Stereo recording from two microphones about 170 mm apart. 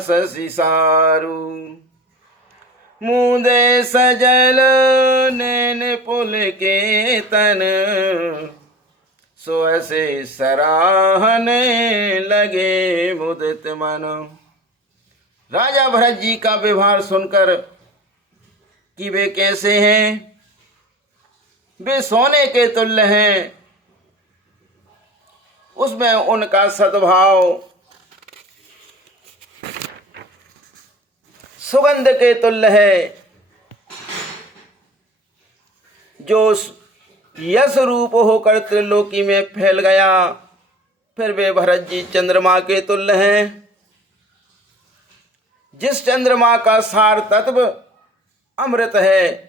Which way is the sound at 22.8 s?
60° right (ahead or behind).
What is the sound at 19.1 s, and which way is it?
A man's voice, 60° right (ahead or behind).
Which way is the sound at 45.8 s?
5° right (ahead or behind).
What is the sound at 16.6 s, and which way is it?
A man's voice, 60° right (ahead or behind).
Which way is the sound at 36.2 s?
5° right (ahead or behind).